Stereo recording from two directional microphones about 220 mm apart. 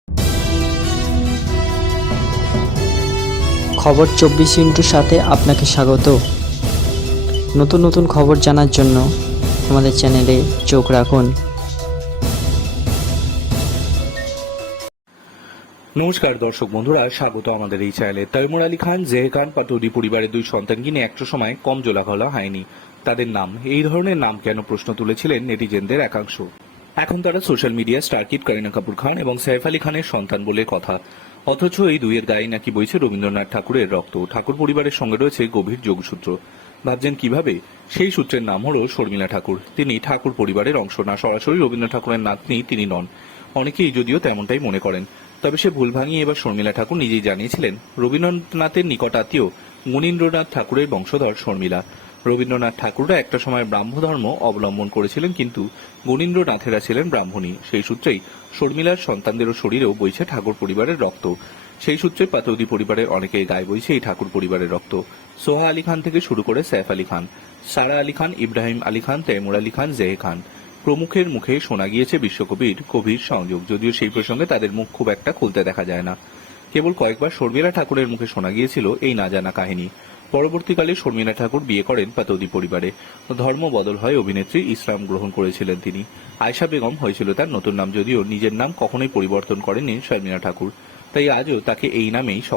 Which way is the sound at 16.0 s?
40° left (ahead or behind).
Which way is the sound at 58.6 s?
45° left (ahead or behind).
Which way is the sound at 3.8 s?
Centre (ahead or behind).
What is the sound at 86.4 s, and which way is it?
Speech, 45° left (ahead or behind).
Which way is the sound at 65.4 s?
45° left (ahead or behind).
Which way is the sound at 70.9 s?
45° left (ahead or behind).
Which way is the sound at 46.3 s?
45° left (ahead or behind).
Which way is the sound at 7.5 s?
Centre (ahead or behind).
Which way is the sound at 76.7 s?
45° left (ahead or behind).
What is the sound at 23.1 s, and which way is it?
A man's voice, 40° left (ahead or behind).